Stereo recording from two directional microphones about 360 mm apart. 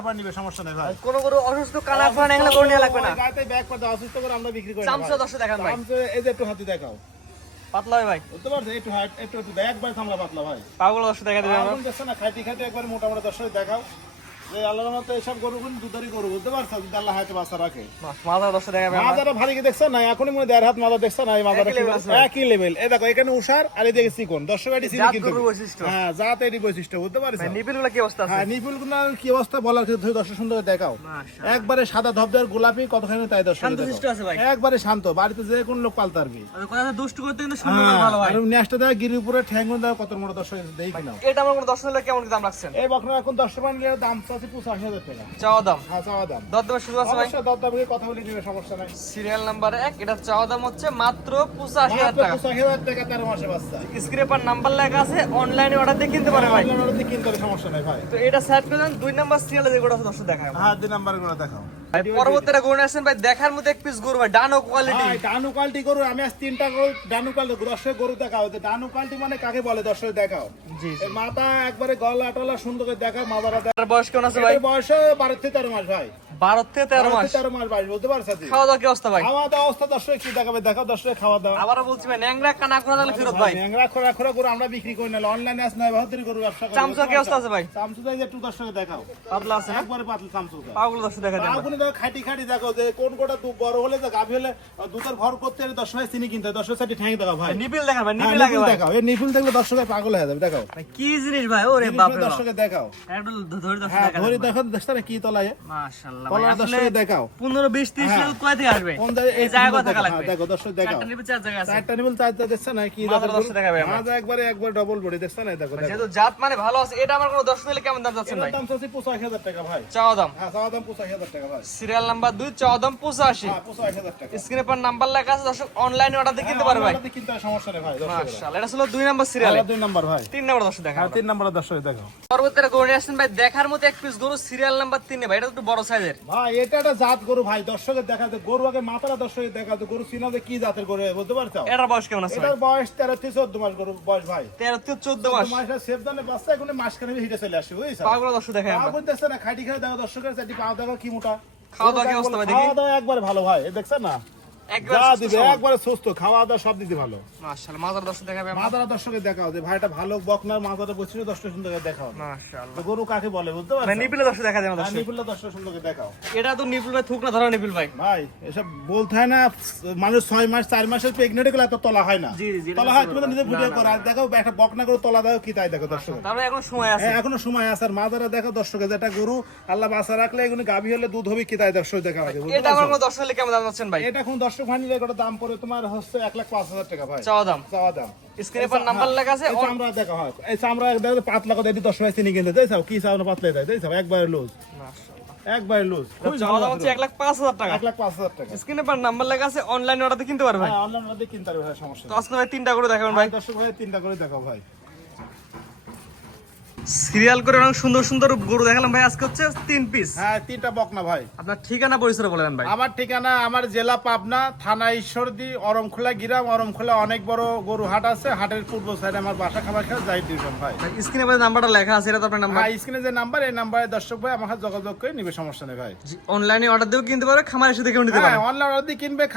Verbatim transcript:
নিবে সমস্যা নাই ভাই কোন গরু অসুস্থ কানা ফান এগুলো করে নিয়ে লাগবে না গাতে ব্যাক করে দাও অসুস্থ করে আমরা বিক্রি করি চামচা দশ দেখান ভাই চামচা এই যে একটু হাতি দেখাও পাতলা হয় ভাই বুঝতে পারছেন একটু হাইট একটু একটু একবার সামলা পাতলা ভাই পাগল দশ দেখা দিবেন আমরা দেখছেন না খাইতে খাইতে একবার মোটা মোটা দশ দেখাও যে আল্লাহর মতে এইসব গরু কোন দুধারি গরু বুঝতে পারছো যদি আল্লাহ হাতে বাসা রাখে মাথা দশ দেখাবে মাথাটা ভারী কি দেখছেন না এখনই মনে দেড় হাত মাথা দেখছেন না এই মাথাটা একই লেভেল এই দেখো এখানে উষার আর এই দেখে চিকন দর্শক এটি চিনি কিন্তু হ্যাঁ জাত এটি বৈশিষ্ট্য বুঝতে পারছেন নিপিলগুলো কি অবস্থা আছে হ্যাঁ নিপিলগুলো কি অবস্থা বলার ক্ষেত্রে দর্শক সুন্দর দেখাও মাশাআল্লাহ একবারে সাদা ধবধর গোলাপি কতখানি তাই দর্শক শান্তশিষ্ট আছে ভাই একবারে শান্ত বাড়িতে যে কোন লোক পালতে পারবে আর কথা দুষ্ট করতে কিন্তু সুন্দর ভালো হয় আর নেক্সট দা গিরির উপরে ঠ্যাঙ্গন দাও কত বড় দর্শক দেই কিনা এটা আমার কোন দর্শক হলে কেমন দাম রাখছেন এই বকনা এখন দর্শক বানিয়ে দাম আছে পঁচাশি হাজার টাকা চাওয়া দাম হ্যাঁ চাওয়া দাম দরদাম শুরু আছে ভাই অবশ্যই দরদামের কথা বলে দিবে সমস্যা নাই সিরিয়াল নাম্বার এক এটা চাওয়া দাম হচ্ছে মাত্র পঁচাশি হাজার টাকা পঁচাশি হাজার টাকা তেরো মাসের বাচ্চা স্ক্রিনে পর নাম্বার লেখা আছে অনলাইনে অর্ডার দিয়ে কিনতে পারে ভাই অনলাইনে অর্ডার দিয়ে কিনতে সমস্যা নাই ভাই তো এটা সেট করে দেন দুই নাম্বার সিরিয়ালে যে গোটা দর্শক দেখায় হ্যাঁ দুই নাম্বার গোটা দেখাও ভাই পরবর্তীটা গরু আছেন ভাই দেখার মধ্যে এক পিস গরু ভাই ডানো কোয়ালিটি ভাই ডানো কোয়ালিটি গরু আমি আজ তিনটা গরু ডানো কোয়ালিটি দর্শক গরু দেখাও ডানো কোয়ালিটি মানে কাকে বলে দর্শক দেখাও জি এই মাথা একবারে গলা টলা সুন্দর করে দেখাও মাথাটা দেখার বয়স কেমন আছে ভাই বয়স বারো থেকে তেরো মাস ভাই বারো থেকে তেরো মাস তেরো মাস ভাই বলতে পারছেন খাওয়া দাওয়া কি অবস্থা ভাই খাওয়া দাওয়া অবস্থা দর্শক কি দেখাবে দেখাও দর্শক খাওয়া দাওয়া আবারো বলছি ভাই ন্যাংরা কানা খোরা লাগলে ফেরত ভাই ন্যাংরা খোরা খোরা গরু আমরা বিক্রি করি না অনলাইনে আস নয় বাহাত্তর গরু ব্যবসা করি চামচা কি অবস্থা আছে ভাই চামচা যে একটু দর্শক দেখাও পাতলা আছে একবারে পাতলা চামচা পাগুলো দর্শক দেখা দেন আপনি দেখো খাটি খাটি দেখো যে কোন কোটা দু বড় হলে যে গাভী হলে দুধের ভর করতে এর দশ মাস চিনি কিনতে দশ সাইডে ঠ্যাং দেখাও ভাই নিপিল দেখা ভাই নিপিল লাগে ভাই দেখাও এই নিপিল দেখলে দর্শক পাগল হয়ে যাবে দেখাও ভাই কি জিনিস ভাই ওরে বাপ রে দর্শক দেখাও একটু ধরে দর্শক দেখা ধরে দেখো দর্শক কি তলায় মাশাআল্লাহ ভাই দর্শক দেখাও পনেরো বিশ ত্রিশ কিলো কয় থেকে আসবে এই জায়গা কথা লাগবে দেখো দর্শক দেখাও চারটা নিপিল চার জায়গা আছে চারটা নিপিল চারটা দেখছেন না কি দর্শক দেখাবে মাঝে একবারে একবার ডাবল বডি দেখছেন না দেখো যেহেতু জাত মানে ভালো আছে এটা আমার কোন দর্শক দিলে কেমন দাম যাচ্ছে ভাই দাম আছে পঁচাশি হাজার টাকা ভাই চাওয়া দাম হ্যাঁ চাওয়া দাম পঁচাশি হাজার টাকা ভাই সিরিয়াল নাম্বার দুই চাওয়া দাম পঁচাশি হ্যাঁ পঁচাশি হাজার টাকা স্ক্রিনে পর নাম্বার লেখা আছে দর্শক অনলাইনে অর্ডার দিয়ে কিনতে পারবে ভাই অর্ডার দিয়ে কিনতে সমস্যা নেই ভাই দর্শক মাশাআল্লাহ এটা ছিল দুই নাম্বার সিরিয়াল দুই নাম্বার ভাই তিন নাম্বার দর্শক দেখাও হ্যাঁ তিন নাম্বার দর্শক দেখাও পরবর্তীতে গরু আসেন ভাই দেখার মতো এক পিস গরু সিরিয়াল নাম্বার তিন ভাই এটা একটু বড় সাইজের ভাই এটা একটা জাত গরু ভাই দর্শকের দেখাতে গরু আগে মাথাটা দর্শকের দেখাতে গরু চিনাতে কি জাতের গরু বুঝতে পারছো এটার বয়স কেমন আছে এটার বয়স তেরো থেকে চোদ্দ মাস গরু বয়স ভাই তেরো থেকে চোদ্দ মাস মাসে সেবদানে বাচ্চা এখন মাস খানে হিটে চলে আসে বুঝছো পাগুলো দর্শক দেখায় আমরা পাগল দেখছ না খাটি খাই দাও দর্শকের চাটি পাও দেখো কি মোটা খাওয়া দাওয়া কি অবস্থা ভাই দেখি খাওয়া দাওয়া একবারে ভালো ভাই এই দেখছেন না একবারে সুস্থ খাওয়া দাওয়া সব দিতে ভালো মাশাআল্লাহ মাজার দর্শক দেখাবে মাজার দর্শকের দেখাও যে ভাইটা ভালো বকনার মাজারটা বসিয়ে দর্শক সুন্দর দেখাও মাশাআল্লাহ গরু কাকে বলে বুঝতে পারছেন নিপিলে দর্শক দেখা যায় দর্শক নিপিলে দর্শক সুন্দর দেখাও এটা তো নিপিল ভাই থুক না ধরা নিপিল ভাই ভাই এসব বলতে হয় না মানুষ ছয় মাস চার মাসের প্রেগন্যান্ট গুলো এত তলা হয় না জি জি তলা হয় তুমি নিজে ভিডিও করো আর দেখাও একটা বকনা গরু তলা দাও কি তাই দেখো দর্শক তারপরে এখন সময় আছে এখনো সময় আছে আর মাজারা দেখো দর্শক যেটা গরু আল্লাহ বাসা রাখলে এগুলো গাভী হলে দুধ হবে কি তাই দর্শক দেখাও এটা আমার দর্শক হলে কেমন দাম যাচ্ছেন ভাই এটা এখন দর্শক ভাই এটা দাম পড়ে তোমার হচ্ছে এক লাখ পাঁচ হাজার টাকা ভাই চাওয়া দাম চাওয়া দাম স্ক্রিনে পর নাম্বার লেখা আছে আমরা দেখা হয় এই আমরা দেখো পাতলা কথা এটি দশ মাস চিনি কিনতে দেইছাও কি চাও না পাতলা দেয় দেইছাও একবার লুজ মাশাআল্লাহ একবার লুজ চাওয়া দাম হচ্ছে এক লাখ পাঁচ হাজার টাকা এক লাখ পাঁচ হাজার টাকা স্ক্রিনে পর নাম্বার লেখা আছে অনলাইন অর্ডার দিয়ে কিনতে পারবে ভাই হ্যাঁ অনলাইন অর্ডার দিয়ে কিনতে পারবে ভাই সমস্যা তো আসলে ভাই তিনটা করে দেখাবেন ভাই দর্শক ভাই তিনটা করে দেখাও ভাই সিরিয়াল করে অনেক সুন্দর সুন্দর গরু দেখালাম ভাই আজকে হচ্ছে তিন পিস হ্যাঁ তিনটা বকনা ভাই আপনার ঠিকানা পরিচয় বলে দেন ভাই আমার ঠিকানা আমার জেলা পাবনা থানা ঈশ্বরদী অরমখোলা গ্রাম অরমখোলা অনেক বড় গরু হাট আছে হাটের পূর্ব সাইডে আমার বাসা খাবার খেয়ে যাই দিবেন ভাই স্ক্রিনে ভাই নাম্বারটা লেখা আছে এটা তো আপনার নাম্বার হ্যাঁ স্ক্রিনে যে নাম্বার এই নাম্বারে দর্শক ভাই আমার সাথে যোগাযোগ করে নিবে সমস্যা নেই ভাই অনলাইনে অর্ডার দিও কিনতে পারবে খামার এসে দেখে নিতে পারবে হ্যাঁ অনলাইন অর্ডার দিয়ে কিনবে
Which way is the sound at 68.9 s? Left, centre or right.
Left.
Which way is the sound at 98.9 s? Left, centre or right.
Centre.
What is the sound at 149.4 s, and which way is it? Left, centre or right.
Speech, left.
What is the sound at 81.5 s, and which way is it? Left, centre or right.
A man's voice, centre.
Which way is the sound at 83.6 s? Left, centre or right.
Left.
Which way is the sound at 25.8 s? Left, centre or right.
Left.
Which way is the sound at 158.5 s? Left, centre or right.
Left.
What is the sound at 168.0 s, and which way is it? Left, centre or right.
A man's voice, left.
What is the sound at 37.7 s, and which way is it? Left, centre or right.
A man's voice, centre.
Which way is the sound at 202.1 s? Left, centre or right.
Centre.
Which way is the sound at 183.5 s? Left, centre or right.
Centre.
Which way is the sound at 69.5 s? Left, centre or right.
Centre.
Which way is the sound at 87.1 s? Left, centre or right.
Centre.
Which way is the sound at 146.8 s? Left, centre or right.
Left.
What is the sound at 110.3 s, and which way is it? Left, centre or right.
Speech, centre.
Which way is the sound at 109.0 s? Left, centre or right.
Centre.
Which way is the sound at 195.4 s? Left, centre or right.
Centre.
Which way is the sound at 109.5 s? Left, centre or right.
Centre.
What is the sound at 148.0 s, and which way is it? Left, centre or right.
Speech, centre.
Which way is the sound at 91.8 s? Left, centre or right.
Centre.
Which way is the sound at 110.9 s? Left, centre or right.
Centre.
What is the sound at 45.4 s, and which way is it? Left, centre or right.
A man's voice, centre.